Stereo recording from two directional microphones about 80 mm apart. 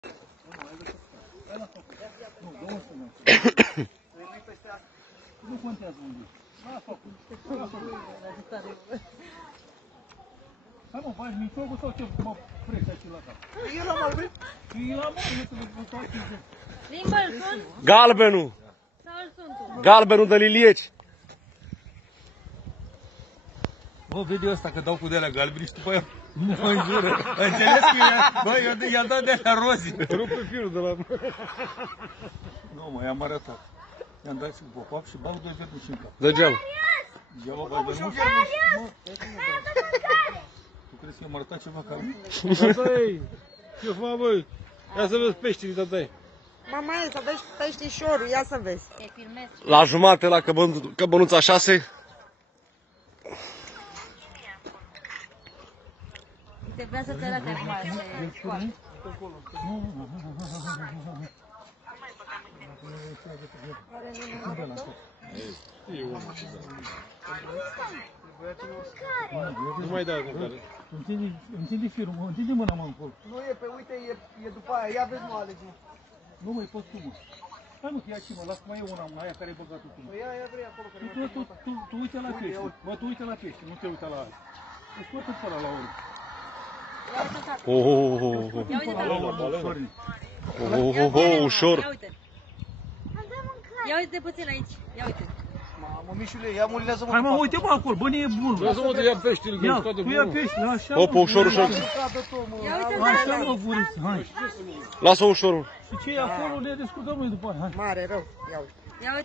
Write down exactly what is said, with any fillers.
Nu contează unde. Lasă acum. Lasă acum. Să nu faci microbul sau ce mă freci aici la cap? E la mare, vrei? E la mare, nu te vezi tot aici. Limbă-l sunt? Galbenul. Sau-l sunt? Galbenul de lilieci. Bă, vede ăsta că dau cu de-alea galbeni și după aia mă înjură. Înțeles că bă, eu i-am dat de-alea rozi. Rupe firul de la... Nu mă, i-am arătat. I-am dat și cu pop-up și bag doi vermuși în cap. Degeaba. Degeaba bag vermuși? Tu crezi că i-am arătat ceva ca mine? Tătai, ceva băi. Ia să vezi peștii, tătai. Mama, e să vezi peștișorul, ia să vezi. La jumate, la căbănuța șase. Trebuia să te arate acum școală. Nu mai dai cu care. Întinde firul, mă, întinde mâna, mă, încolo. Nu e, pe uite, e după aia, ia vezi, nu alegi, mă. Nu, mă, e poți tu, mă. Hai, mă, ia aici, mă, lasă mai e una, aia care e băgat-o tu, mă. Păi ia, ia vrei acolo, care e băgat-o. Tu uite la pești, mă, tu uite la pești, nu te uita la aia. Îți scoate pe ăla la ori. Oh, oh, oh, ușor. Ia uite puțin aici, ia uite. Mamă, Mișule, ia mulinează mă. Hai mă, uite mă acolo, bă, e bun. Lasă-mă de ia peștile, că scoate bunul. Ia peștile, așa. Opa, ușor, ușor. Așa mă, Vuriță, hai. Lasă-o ușorul. Și ce e acolo, ne descurcăm noi după aia, hai. Mare rău, ia uite.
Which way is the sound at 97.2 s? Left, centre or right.
Left.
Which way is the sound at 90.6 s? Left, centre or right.
Centre.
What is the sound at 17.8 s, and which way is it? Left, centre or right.
A man's voice, left.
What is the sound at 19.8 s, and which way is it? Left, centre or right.
A man's voice, left.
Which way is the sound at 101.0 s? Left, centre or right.
Centre.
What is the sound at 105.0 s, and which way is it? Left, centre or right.
Speech, left.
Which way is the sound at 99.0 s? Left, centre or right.
Right.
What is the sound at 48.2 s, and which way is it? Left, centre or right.
Speech, right.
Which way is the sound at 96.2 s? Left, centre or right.
Centre.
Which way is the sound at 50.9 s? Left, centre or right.
Centre.